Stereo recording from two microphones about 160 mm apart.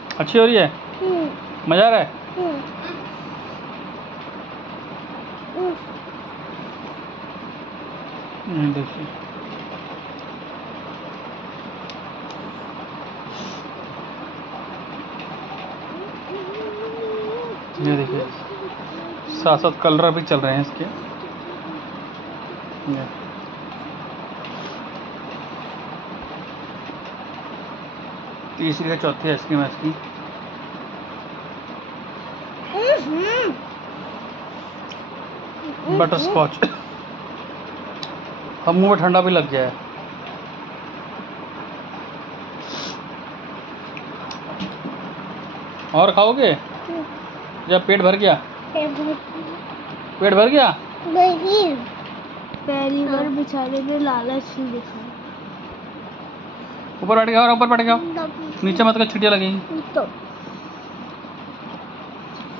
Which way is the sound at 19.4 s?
20° right (ahead or behind).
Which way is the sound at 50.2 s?
20° right (ahead or behind).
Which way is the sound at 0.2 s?
10° right (ahead or behind).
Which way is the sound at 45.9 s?
30° right (ahead or behind).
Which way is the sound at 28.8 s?
15° right (ahead or behind).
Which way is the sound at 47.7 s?
30° right (ahead or behind).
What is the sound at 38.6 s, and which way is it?
A man's voice, 20° right (ahead or behind).